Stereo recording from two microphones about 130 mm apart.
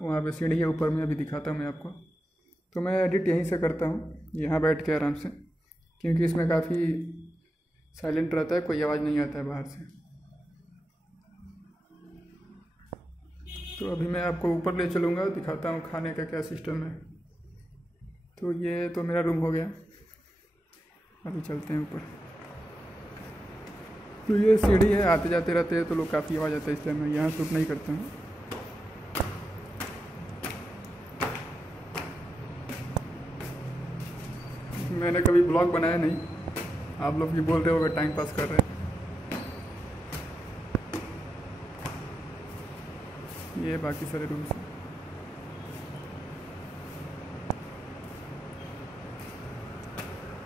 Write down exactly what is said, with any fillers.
वहाँ पे सीढ़ी है ऊपर में, अभी दिखाता हूँ मैं आपको। तो मैं एडिट यहीं से करता हूँ, यहाँ बैठ के आराम से, क्योंकि इसमें काफ़ी साइलेंट रहता है, कोई आवाज़ नहीं आता है बाहर से। तो अभी मैं आपको ऊपर ले चलूँगा, दिखाता हूँ खाने का क्या सिस्टम है। तो ये तो मेरा रूम हो गया, अभी चलते हैं ऊपर। तो ये सीढ़ी है, आते जाते रहते हैं तो लोग काफ़ी आवाज़ आता है, इसलिए मैं यहाँ शूट नहीं करता हूँ। मैंने कभी ब्लॉग बनाया नहीं, आप लोग भी बोल रहे होगे टाइम पास कर रहे हैं। ये बाकी सारे रूम्स हैं।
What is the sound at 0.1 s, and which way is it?
A man's voice, 10° left (ahead or behind).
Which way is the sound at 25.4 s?
Centre (ahead or behind).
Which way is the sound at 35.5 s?
10° left (ahead or behind).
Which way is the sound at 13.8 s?
15° left (ahead or behind).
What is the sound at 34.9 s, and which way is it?
A man's voice, 25° left (ahead or behind).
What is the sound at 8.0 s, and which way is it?
A man's voice, centre (ahead or behind).